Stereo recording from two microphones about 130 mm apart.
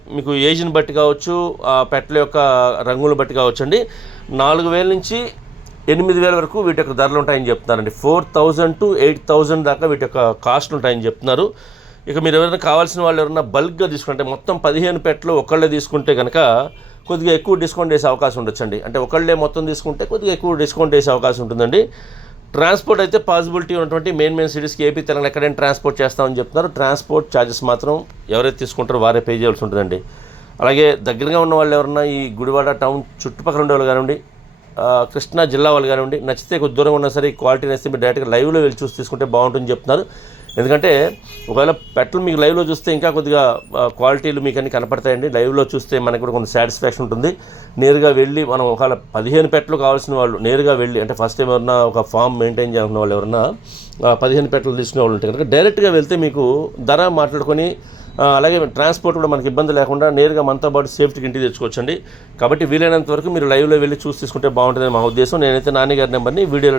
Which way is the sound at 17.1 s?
20° left (ahead or behind).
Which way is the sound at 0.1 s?
Centre (ahead or behind).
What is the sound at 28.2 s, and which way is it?
Speech, 5° right (ahead or behind).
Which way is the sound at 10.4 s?
Centre (ahead or behind).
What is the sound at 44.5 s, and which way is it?
A man's voice, 15° left (ahead or behind).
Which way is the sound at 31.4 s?
20° left (ahead or behind).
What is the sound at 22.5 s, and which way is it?
Speech, 5° left (ahead or behind).